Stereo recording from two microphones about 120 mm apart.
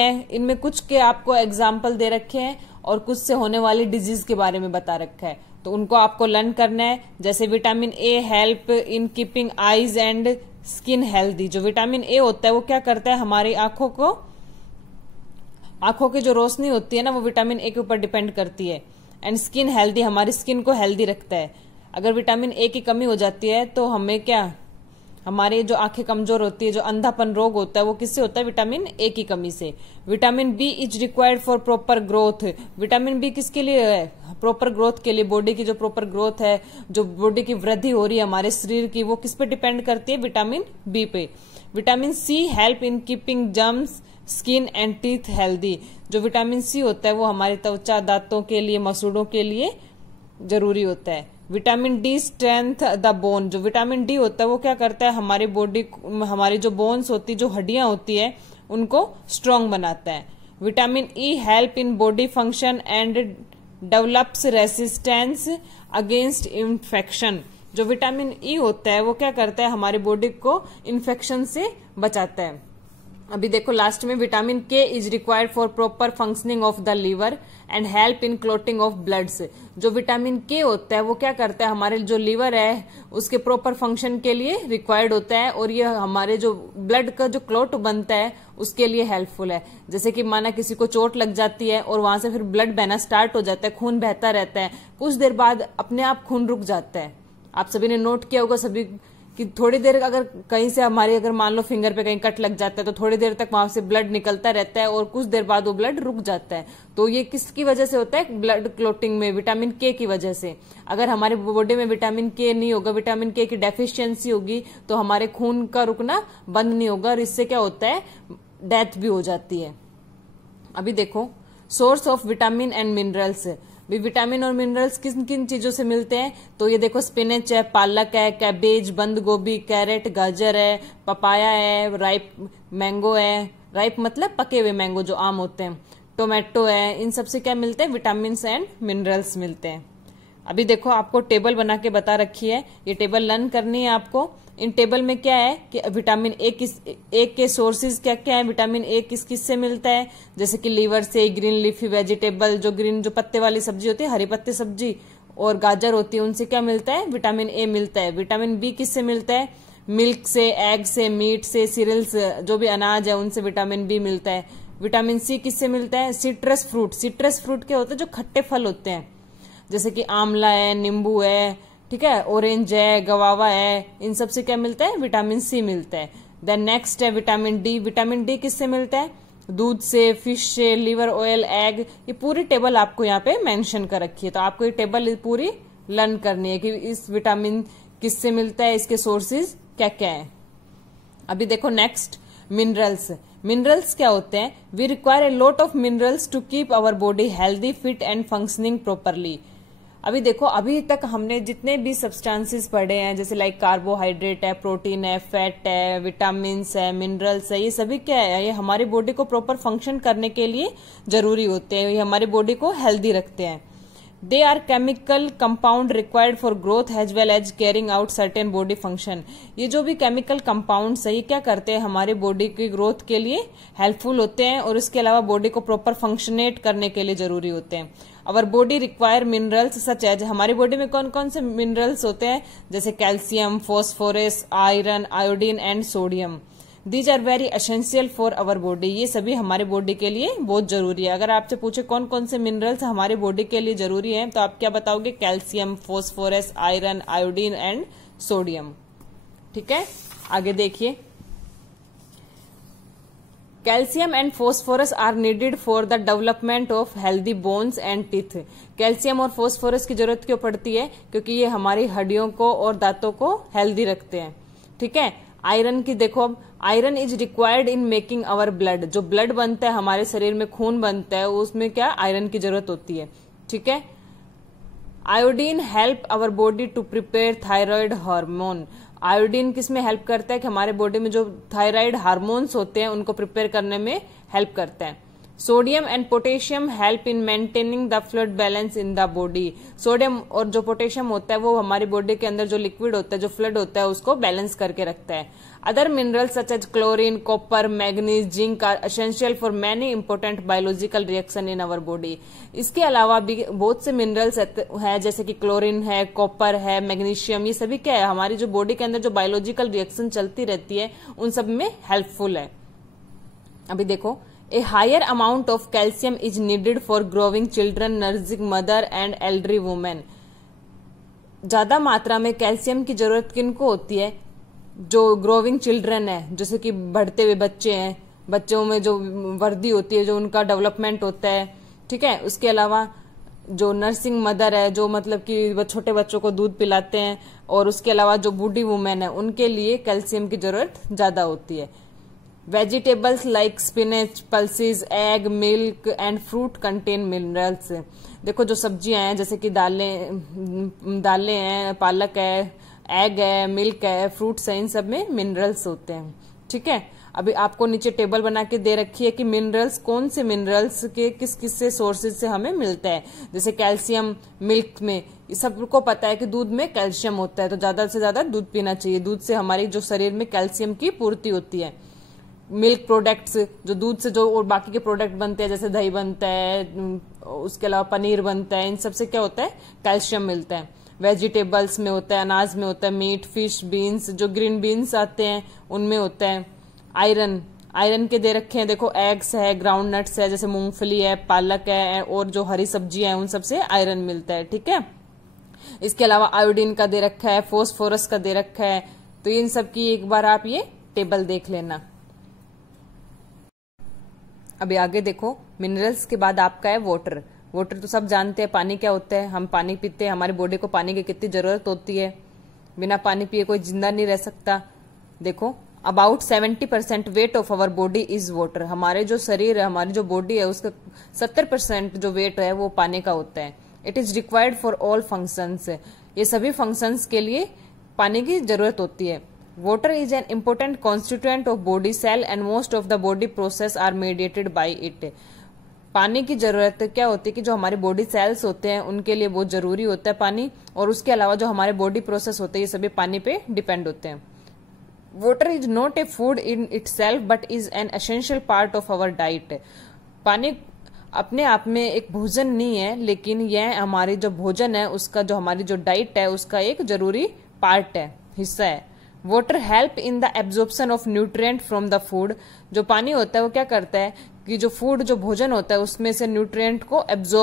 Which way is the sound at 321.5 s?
25° left (ahead or behind).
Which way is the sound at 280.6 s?
15° left (ahead or behind).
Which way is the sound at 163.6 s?
25° left (ahead or behind).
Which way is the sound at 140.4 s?
35° left (ahead or behind).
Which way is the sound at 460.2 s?
45° left (ahead or behind).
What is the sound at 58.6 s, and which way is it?
A woman's voice, 30° left (ahead or behind).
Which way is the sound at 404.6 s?
30° left (ahead or behind).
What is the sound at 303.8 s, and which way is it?
A woman's voice, 15° left (ahead or behind).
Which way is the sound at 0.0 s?
45° left (ahead or behind).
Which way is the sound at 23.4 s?
40° left (ahead or behind).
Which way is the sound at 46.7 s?
35° left (ahead or behind).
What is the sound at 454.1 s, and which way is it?
A woman's voice, 25° left (ahead or behind).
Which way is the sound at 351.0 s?
20° left (ahead or behind).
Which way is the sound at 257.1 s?
15° left (ahead or behind).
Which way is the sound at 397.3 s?
25° left (ahead or behind).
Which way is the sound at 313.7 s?
20° left (ahead or behind).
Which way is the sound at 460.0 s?
30° left (ahead or behind).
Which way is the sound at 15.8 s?
40° left (ahead or behind).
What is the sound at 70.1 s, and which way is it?
A woman's voice, 25° left (ahead or behind).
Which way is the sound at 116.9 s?
15° left (ahead or behind).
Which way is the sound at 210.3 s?
35° left (ahead or behind).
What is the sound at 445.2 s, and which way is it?
A woman's voice, 30° left (ahead or behind).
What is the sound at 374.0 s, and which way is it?
A woman's voice, 15° left (ahead or behind).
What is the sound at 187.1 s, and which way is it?
A woman's voice, 20° left (ahead or behind).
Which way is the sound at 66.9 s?
60° left (ahead or behind).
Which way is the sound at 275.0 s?
15° left (ahead or behind).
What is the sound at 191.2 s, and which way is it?
A woman's voice, 25° left (ahead or behind).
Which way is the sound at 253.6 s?
20° left (ahead or behind).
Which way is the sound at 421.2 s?
25° left (ahead or behind).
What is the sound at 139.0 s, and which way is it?
A woman's voice, 40° left (ahead or behind).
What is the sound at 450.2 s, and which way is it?
A woman's voice, 45° left (ahead or behind).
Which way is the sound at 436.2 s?
30° left (ahead or behind).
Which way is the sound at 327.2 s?
15° left (ahead or behind).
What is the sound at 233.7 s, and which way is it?
A woman's voice, 35° left (ahead or behind).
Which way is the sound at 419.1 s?
20° left (ahead or behind).